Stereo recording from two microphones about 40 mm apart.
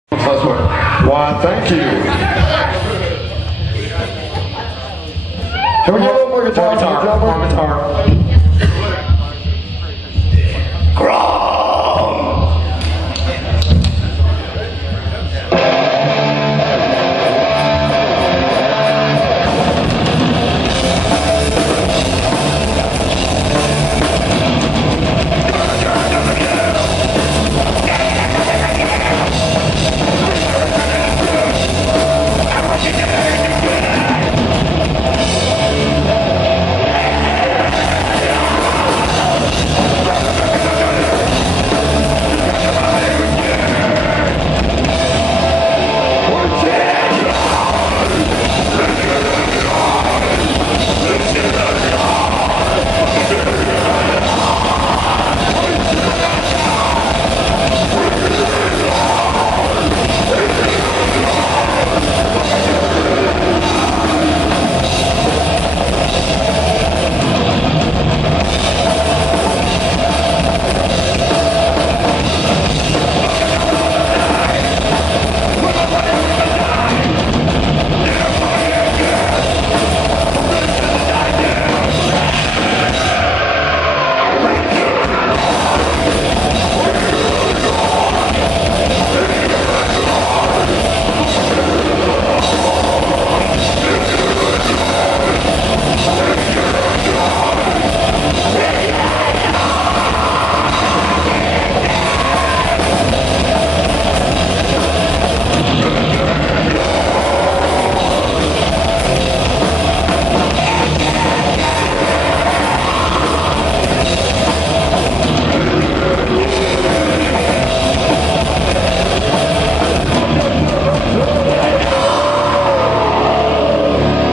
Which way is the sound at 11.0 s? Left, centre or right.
Left.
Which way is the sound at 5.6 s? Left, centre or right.
Left.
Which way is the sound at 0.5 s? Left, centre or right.
Centre.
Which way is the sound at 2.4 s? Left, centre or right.
Centre.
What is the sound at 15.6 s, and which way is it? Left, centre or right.
Music, right.